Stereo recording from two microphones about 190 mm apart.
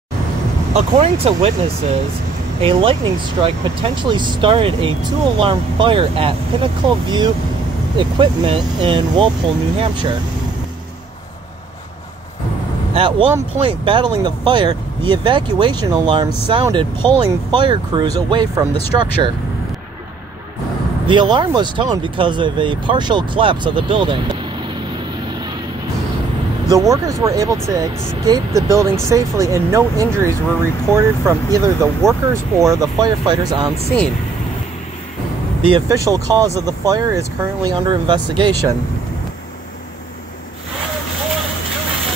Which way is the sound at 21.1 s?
25° right (ahead or behind).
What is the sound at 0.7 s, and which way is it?
Speech, 35° right (ahead or behind).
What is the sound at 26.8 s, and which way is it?
Speech, 20° right (ahead or behind).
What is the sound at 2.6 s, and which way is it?
Speech, 30° right (ahead or behind).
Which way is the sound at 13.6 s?
25° right (ahead or behind).